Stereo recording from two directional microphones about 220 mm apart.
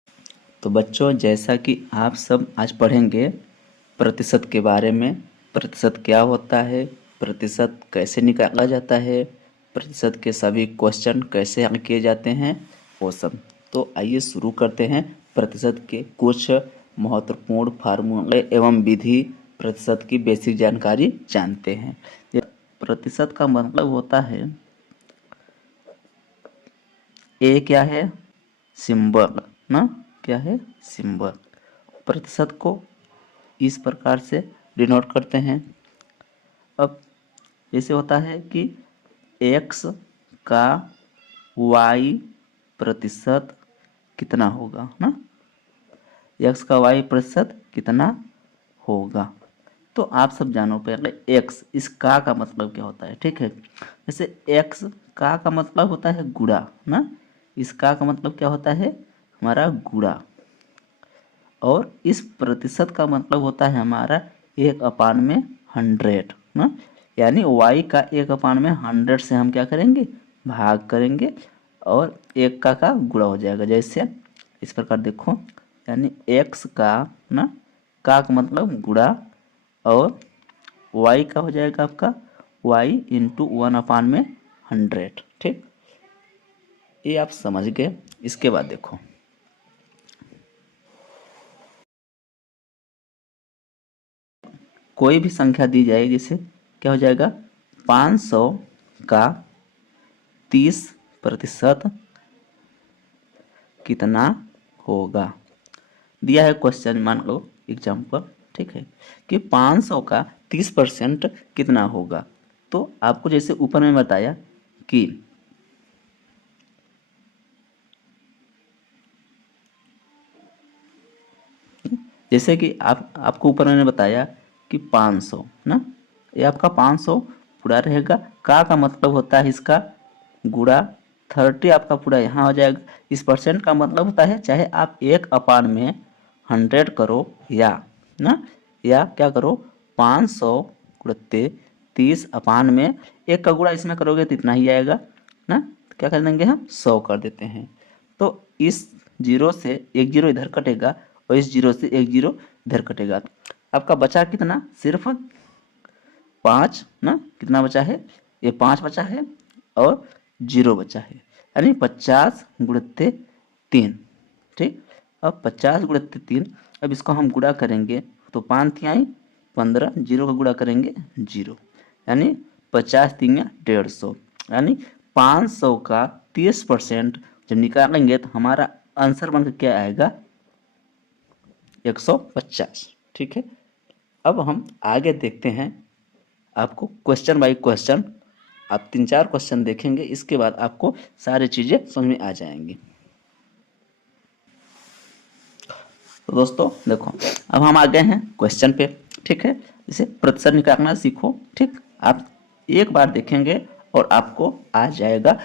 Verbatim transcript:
तो बच्चों, जैसा कि आप सब आज पढ़ेंगे प्रतिशत के बारे में, प्रतिशत क्या होता है, प्रतिशत कैसे निकाला जाता है, प्रतिशत के सभी क्वेश्चन कैसे हल किए जाते हैं, वो सब। तो आइए शुरू करते हैं प्रतिशत के कुछ महत्वपूर्ण फार्मूले एवं विधि, प्रतिशत की बेसिक जानकारी जानते हैं। प्रतिशत का मतलब होता है, ए क्या है, सिंबल ना, क्या है, सिंबल। प्रतिशत को इस प्रकार से डिनोट करते हैं। अब ऐसे होता है कि x का y प्रतिशत कितना होगा ना, x का y प्रतिशत कितना होगा। तो आप सब जानो पहले x, इस का का मतलब क्या होता है, ठीक है। जैसे x का का मतलब होता है गुणा ना, इस का का मतलब क्या होता है, हमारा गुणा। और इस प्रतिशत का मतलब होता है हमारा एक अपान में हंड्रेड ना, यानी y का एक अपान में हंड्रेड से हम क्या करेंगे, भाग करेंगे और एक का का गुणा हो जाएगा। जैसे इस प्रकार देखो, यानी x का ना, का का मतलब गुणा और y का हो जाएगा आपका y इंटू वन अपान में हंड्रेड, ठीक। ये आप समझ गए। इसके बाद देखो, कोई भी संख्या दी जाए, जैसे क्या हो जाएगा, पाँच सौ का तीस प्रतिशत कितना होगा। दिया है क्वेश्चन, मान लो एग्जाम्पल, ठीक है, कि पाँच सौ का तीस परसेंट कितना होगा। तो आपको जैसे ऊपर में बताया कि जैसे कि आप आपको ऊपर मैंने बताया कि पाँच सौ ना, ये आपका पाँच सौ पूरा रहेगा। का का मतलब होता है इसका गुणा, थर्टी आपका पूरा यहाँ हो जाएगा। इस परसेंट का मतलब होता है चाहे आप एक अपान में हंड्रेड करो या ना, या क्या करो, पाँच सौ गुणते तीस अपान में एक का गुणा इसमें करोगे तो इतना ही आएगा ना, तो क्या कर देंगे हम, सौ कर देते हैं। तो इस जीरो से एक जीरो इधर कटेगा और इस जीरो से एक जीरो इधर कटेगा। आपका बचा कितना, सिर्फ पाँच ना, कितना बचा है, ये पाँच बचा है और जीरो बचा है, यानी पचास गुणते तीन, ठीक। अब पचास गुणते तीन, अब इसको हम गुणा करेंगे तो पाँच तिहाई पंद्रह, जीरो का गुणा करेंगे जीरो, यानी पचास तिहाई डेढ़ सौ, यानी पाँच सौ का तीस परसेंट जब निकालेंगे तो हमारा आंसर बनकर क्या आएगा, एक सौ पचास, ठीक है। अब हम आगे देखते हैं, आपको क्वेश्चन बाय क्वेश्चन, आप तीन चार क्वेश्चन देखेंगे, इसके बाद आपको सारी चीज़ें समझ में आ जाएंगी। तो दोस्तों देखो, अब हम आ गए हैं क्वेश्चन पे, ठीक है। जैसे प्रतिशत निकालना सीखो, ठीक। आप एक बार देखेंगे और आपको आ जाएगा।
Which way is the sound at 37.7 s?
55° left (ahead or behind).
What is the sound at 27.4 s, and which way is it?
Speech, 50° left (ahead or behind).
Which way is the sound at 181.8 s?
50° left (ahead or behind).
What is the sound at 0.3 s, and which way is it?
Speech, 35° left (ahead or behind).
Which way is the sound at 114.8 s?
50° left (ahead or behind).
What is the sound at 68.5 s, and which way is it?
Speech, 55° left (ahead or behind).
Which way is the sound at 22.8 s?
55° left (ahead or behind).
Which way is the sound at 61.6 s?
55° left (ahead or behind).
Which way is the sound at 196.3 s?
40° left (ahead or behind).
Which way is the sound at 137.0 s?
50° left (ahead or behind).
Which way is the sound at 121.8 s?
50° left (ahead or behind).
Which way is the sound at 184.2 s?
35° left (ahead or behind).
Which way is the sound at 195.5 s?
30° left (ahead or behind).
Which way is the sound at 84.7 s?
45° left (ahead or behind).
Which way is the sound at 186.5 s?
50° left (ahead or behind).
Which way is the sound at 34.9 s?
40° left (ahead or behind).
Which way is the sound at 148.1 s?
50° left (ahead or behind).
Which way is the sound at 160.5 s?
50° left (ahead or behind).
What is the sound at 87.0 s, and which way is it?
Speech, 35° left (ahead or behind).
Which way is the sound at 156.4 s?
50° left (ahead or behind).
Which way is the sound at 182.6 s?
35° left (ahead or behind).